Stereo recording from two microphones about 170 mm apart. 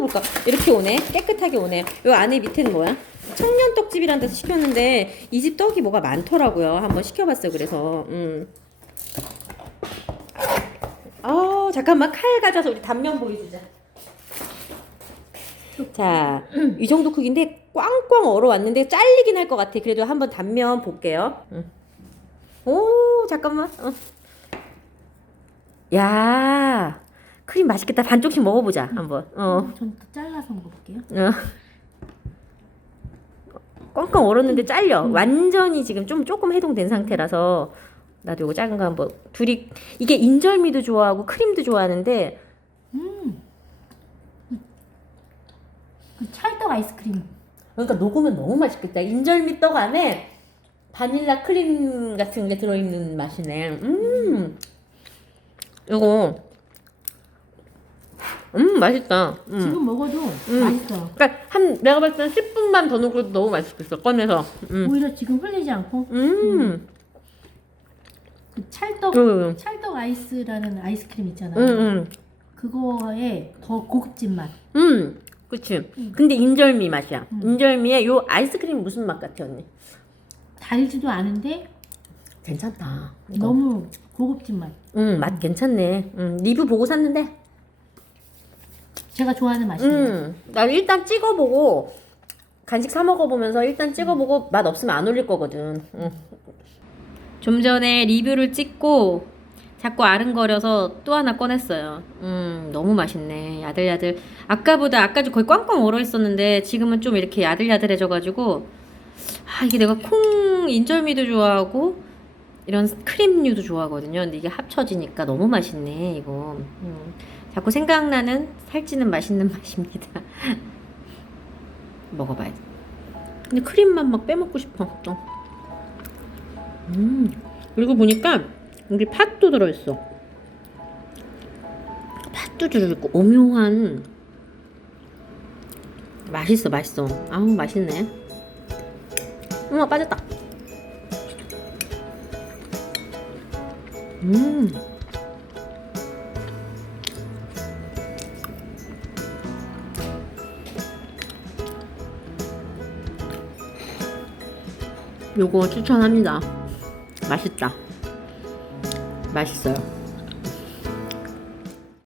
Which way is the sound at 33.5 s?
10° left (ahead or behind).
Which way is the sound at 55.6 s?
Centre (ahead or behind).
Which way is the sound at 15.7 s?
30° left (ahead or behind).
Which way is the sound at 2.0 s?
55° left (ahead or behind).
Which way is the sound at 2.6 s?
45° left (ahead or behind).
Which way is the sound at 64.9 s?
10° right (ahead or behind).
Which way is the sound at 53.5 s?
5° right (ahead or behind).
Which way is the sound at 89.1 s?
Centre (ahead or behind).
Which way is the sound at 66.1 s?
15° left (ahead or behind).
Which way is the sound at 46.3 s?
10° left (ahead or behind).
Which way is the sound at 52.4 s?
30° right (ahead or behind).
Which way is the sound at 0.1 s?
35° left (ahead or behind).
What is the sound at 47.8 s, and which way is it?
A woman's voice, 20° left (ahead or behind).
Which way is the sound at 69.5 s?
Centre (ahead or behind).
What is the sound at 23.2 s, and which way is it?
Speech, 20° left (ahead or behind).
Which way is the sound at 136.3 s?
Centre (ahead or behind).